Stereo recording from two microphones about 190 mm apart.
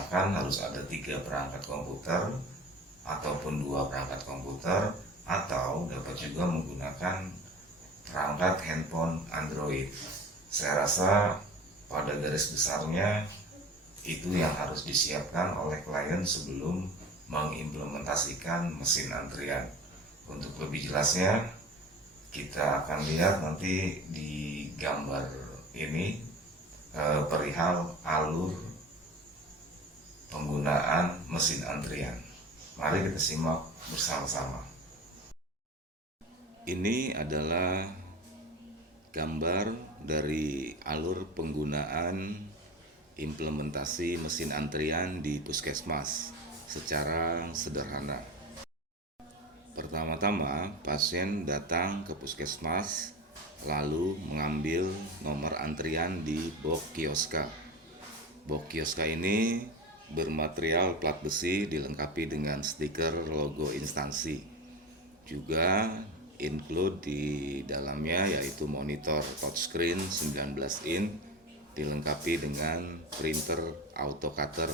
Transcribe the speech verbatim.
kan harus ada tiga perangkat komputer ataupun dua perangkat komputer, atau dapat juga menggunakan perangkat handphone Android. Saya rasa pada garis besarnya itu yang harus disiapkan oleh klien sebelum mengimplementasikan mesin antrian. Untuk lebih jelasnya kita akan lihat nanti di gambar ini eh, perihal alur penggunaan mesin antrian. Mari kita simak bersama-sama. Ini adalah gambar dari alur penggunaan implementasi mesin antrian di puskesmas secara sederhana. Pertama-tama, pasien datang ke puskesmas lalu mengambil nomor antrian di box kioska. Box kioska ini bermaterial plat besi dilengkapi dengan stiker logo instansi. Juga include di dalamnya yaitu monitor touchscreen sembilan belas inch dilengkapi dengan printer auto cutter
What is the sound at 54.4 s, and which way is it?
Speech, 50° right (ahead or behind).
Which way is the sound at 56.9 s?
45° right (ahead or behind).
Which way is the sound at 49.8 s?
50° right (ahead or behind).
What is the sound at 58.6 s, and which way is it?
Speech, 50° right (ahead or behind).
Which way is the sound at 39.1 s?
50° right (ahead or behind).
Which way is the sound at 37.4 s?
50° right (ahead or behind).